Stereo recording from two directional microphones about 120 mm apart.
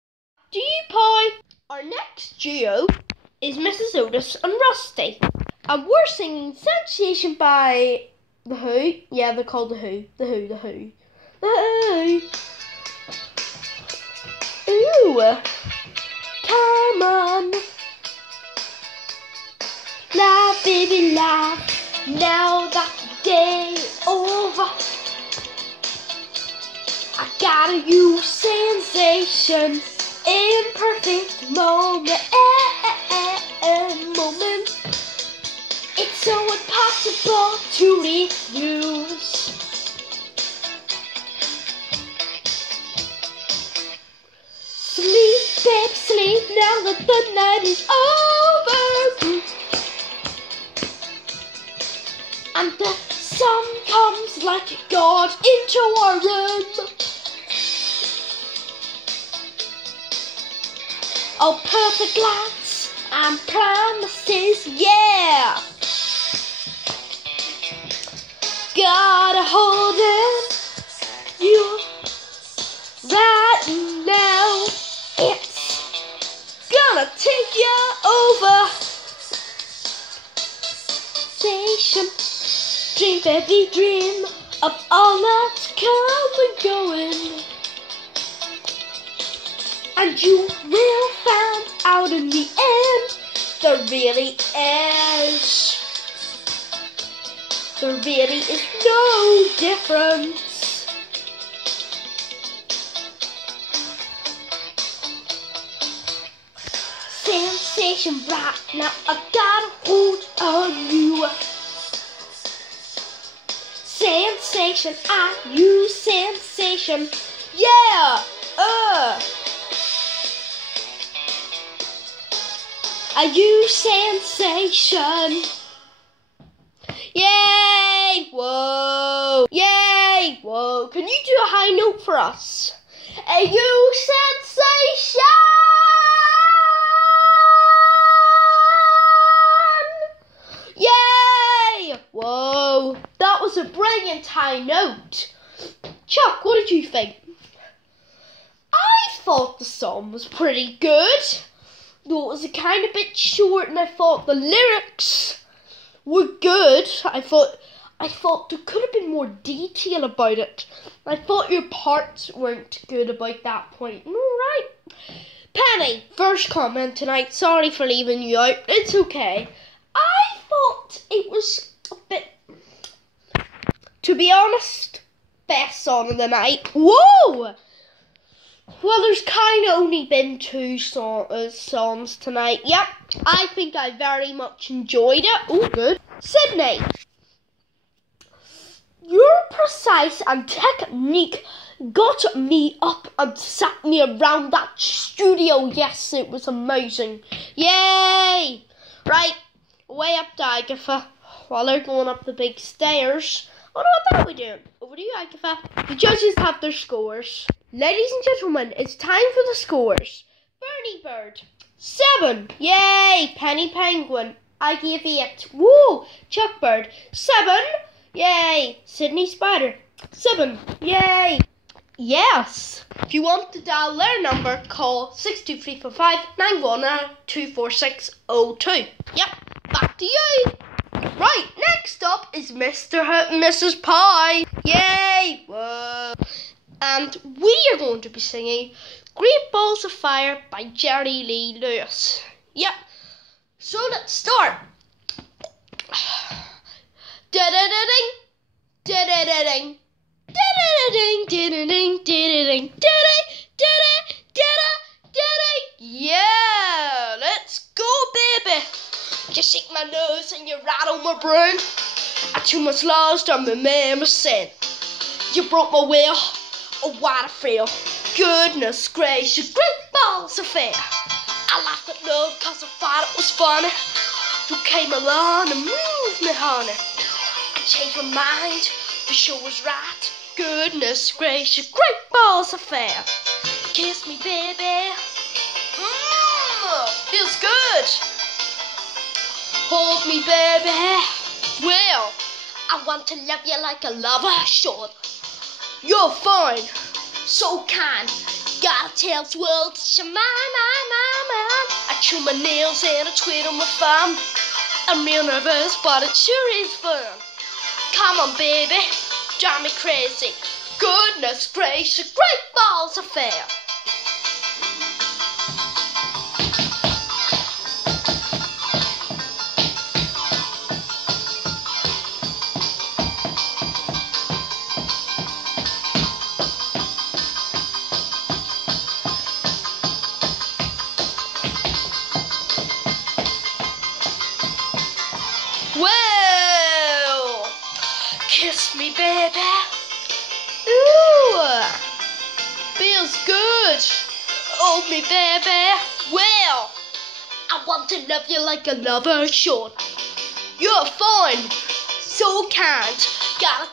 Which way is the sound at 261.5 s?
70° left (ahead or behind).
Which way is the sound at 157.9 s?
25° left (ahead or behind).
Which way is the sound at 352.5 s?
10° left (ahead or behind).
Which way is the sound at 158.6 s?
90° left.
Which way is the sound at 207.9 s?
35° left (ahead or behind).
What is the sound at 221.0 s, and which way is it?
Speech, 25° left (ahead or behind).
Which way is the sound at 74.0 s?
45° left (ahead or behind).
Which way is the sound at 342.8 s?
25° left (ahead or behind).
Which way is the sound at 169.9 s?
40° left (ahead or behind).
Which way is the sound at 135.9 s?
15° left (ahead or behind).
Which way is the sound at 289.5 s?
50° left (ahead or behind).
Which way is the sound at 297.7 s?
15° left (ahead or behind).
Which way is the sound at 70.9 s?
25° left (ahead or behind).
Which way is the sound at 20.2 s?
25° left (ahead or behind).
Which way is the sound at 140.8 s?
30° left (ahead or behind).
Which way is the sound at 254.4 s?
15° left (ahead or behind).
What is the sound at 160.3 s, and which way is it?
Speech, 35° left (ahead or behind).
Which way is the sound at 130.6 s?
10° left (ahead or behind).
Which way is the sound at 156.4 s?
Centre (ahead or behind).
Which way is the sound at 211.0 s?
40° left (ahead or behind).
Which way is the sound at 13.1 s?
15° left (ahead or behind).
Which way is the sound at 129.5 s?
40° left (ahead or behind).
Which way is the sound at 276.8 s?
90° left.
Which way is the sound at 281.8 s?
20° left (ahead or behind).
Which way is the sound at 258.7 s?
40° left (ahead or behind).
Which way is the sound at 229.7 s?
10° right (ahead or behind).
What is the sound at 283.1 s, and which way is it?
Music, 55° left (ahead or behind).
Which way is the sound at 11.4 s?
90° left.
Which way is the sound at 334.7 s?
45° left (ahead or behind).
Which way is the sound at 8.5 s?
40° left (ahead or behind).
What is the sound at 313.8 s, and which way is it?
Music, 55° left (ahead or behind).